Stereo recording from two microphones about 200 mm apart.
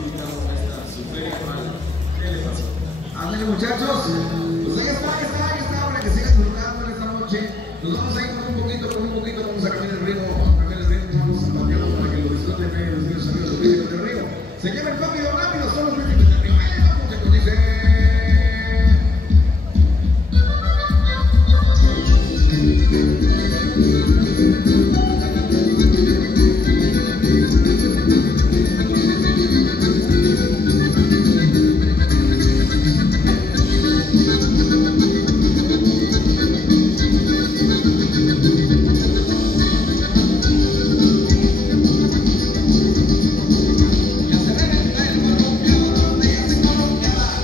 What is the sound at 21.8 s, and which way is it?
Music, 45° left (ahead or behind).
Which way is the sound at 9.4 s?
55° right (ahead or behind).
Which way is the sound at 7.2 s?
55° right (ahead or behind).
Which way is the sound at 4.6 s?
35° right (ahead or behind).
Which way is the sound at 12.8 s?
55° right (ahead or behind).